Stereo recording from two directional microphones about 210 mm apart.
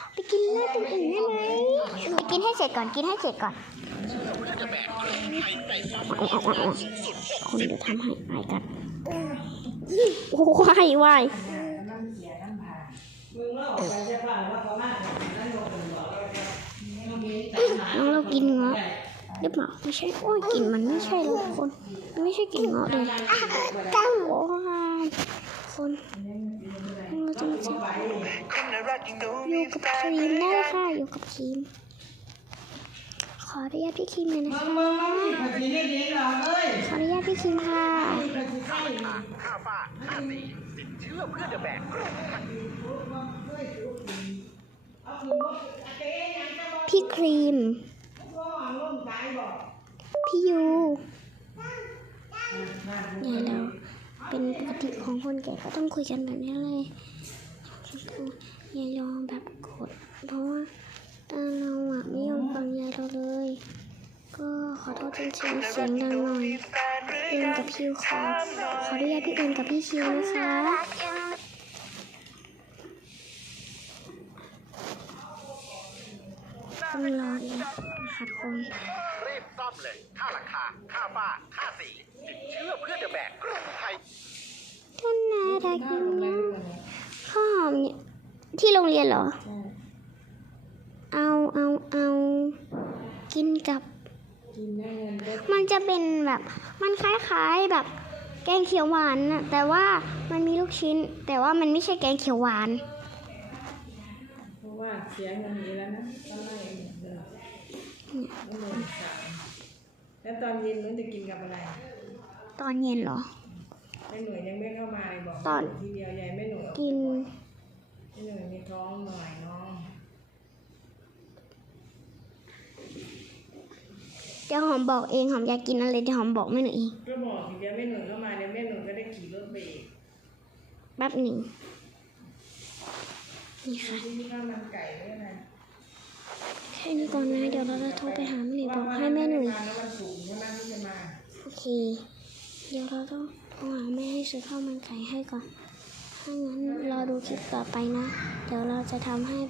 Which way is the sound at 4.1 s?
20° right (ahead or behind).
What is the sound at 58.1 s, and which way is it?
A child's voice, 20° right (ahead or behind).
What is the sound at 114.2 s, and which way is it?
A woman's voice, 35° left (ahead or behind).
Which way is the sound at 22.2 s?
25° right (ahead or behind).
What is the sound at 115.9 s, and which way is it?
A woman's voice, 35° left (ahead or behind).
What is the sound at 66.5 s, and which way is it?
Music, 5° right (ahead or behind).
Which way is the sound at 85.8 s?
25° left (ahead or behind).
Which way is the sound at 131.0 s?
20° right (ahead or behind).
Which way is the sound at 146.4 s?
20° right (ahead or behind).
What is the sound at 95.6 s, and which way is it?
A woman's voice, 10° right (ahead or behind).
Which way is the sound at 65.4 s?
5° right (ahead or behind).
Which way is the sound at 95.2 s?
15° right (ahead or behind).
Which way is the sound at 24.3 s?
20° right (ahead or behind).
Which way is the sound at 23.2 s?
10° left (ahead or behind).